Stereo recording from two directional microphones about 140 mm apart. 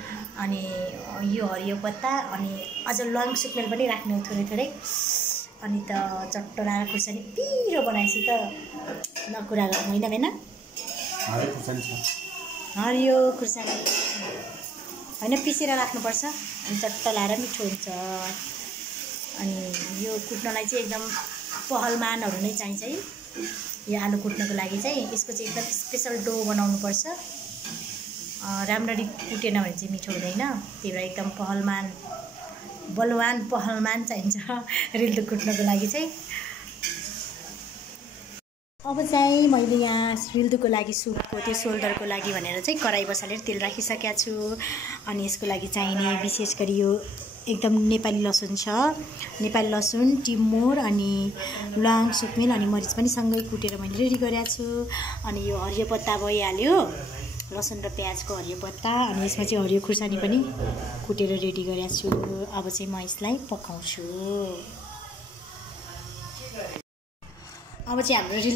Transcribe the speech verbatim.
अनि यो हरियो पत्ता अनि अझ लङ सुक्मेल पनि राख्नु थोरै थोरै अनि त चट्ट लाएर खुर्सानी पिरो बनाएपछि त नकुरा गर्नु होइन हैन हरियो खुर्सानी छ हरियो खुर्सानी हैन पिसेर राख्नुपर्छ अनि चट्ट लाएर मिठो हुन्छ अनि यो कुट्नलाई चाहिँ एकदम पहलमानहरु नै चाहिन्छ है यो आलु कुट्नको लागि चाहिँ यसको चाहिँ एकदम स्पेशल डो बनाउनु पर्छ राम्ररी कुटेन भने चाहिँ मिठो हुँदैन त्यही भएर एकदम पहलमान बलवान पहलमान चाहिन्छ रिल्दो कुट्नको लागि चाहिँ अब चाहिँ मैले यहाँ रिल्दोको लागि सुपको त्यो सोल्डरको लागि भनेर चाहिँ कराई बसालेर तेल राखिसकेको छु अनि यसको लागि चाहिने विशेष गरी यो एकदम नेपाली लसुन छ नेपाली लसुन टिमुर अनि ल्वाङ सुक्मेल अनि मरिच पनि सँगै कुटेर मैले रेडी गरेको छु अनि यो हरियो पत्ता भइहाल्यो लसुन र प्याजको हरियो पत्ता अनि यसमा चाहिँ हरियो खुर्सानी पनि कुटेर रेडी गरेको छु अब चाहिँ म यसलाई पकाउँछु अब चाहिँ हाम्रो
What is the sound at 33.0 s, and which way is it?
Speech, 10° left (ahead or behind).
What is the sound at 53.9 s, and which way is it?
Speech, 35° left (ahead or behind).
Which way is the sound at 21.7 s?
10° left (ahead or behind).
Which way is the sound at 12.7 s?
10° left (ahead or behind).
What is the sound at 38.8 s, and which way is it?
A woman's voice, 25° left (ahead or behind).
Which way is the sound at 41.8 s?
15° left (ahead or behind).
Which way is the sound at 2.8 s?
10° left (ahead or behind).